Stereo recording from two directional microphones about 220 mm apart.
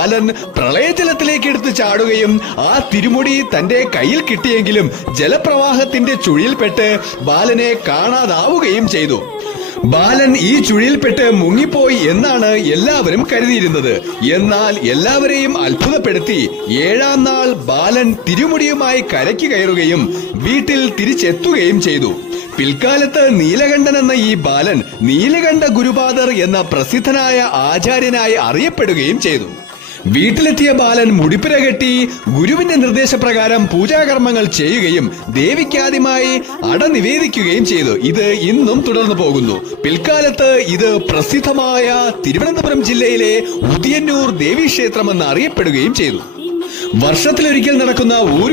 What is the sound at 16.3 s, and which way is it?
A man's voice, 50° left (ahead or behind).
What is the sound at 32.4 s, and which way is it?
A man's voice, 50° left (ahead or behind).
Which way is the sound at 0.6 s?
50° left (ahead or behind).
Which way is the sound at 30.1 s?
50° left (ahead or behind).